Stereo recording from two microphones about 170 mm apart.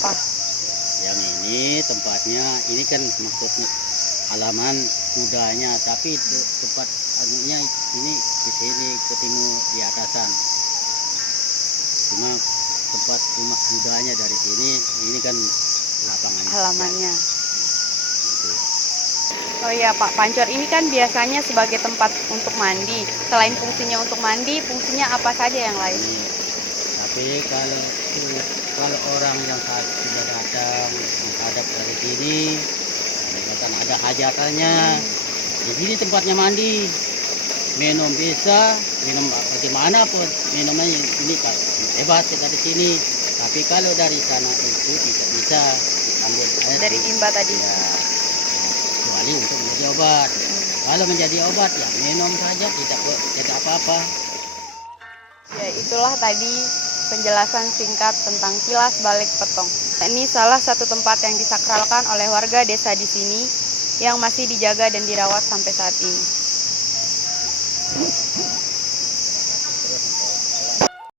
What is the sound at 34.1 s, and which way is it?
Speech, 60° left (ahead or behind).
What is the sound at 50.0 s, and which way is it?
Speech, 65° left (ahead or behind).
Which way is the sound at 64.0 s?
Centre (ahead or behind).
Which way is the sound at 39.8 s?
55° left (ahead or behind).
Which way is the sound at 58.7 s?
10° left (ahead or behind).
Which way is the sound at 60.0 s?
10° right (ahead or behind).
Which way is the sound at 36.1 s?
60° left (ahead or behind).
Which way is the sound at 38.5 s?
60° left (ahead or behind).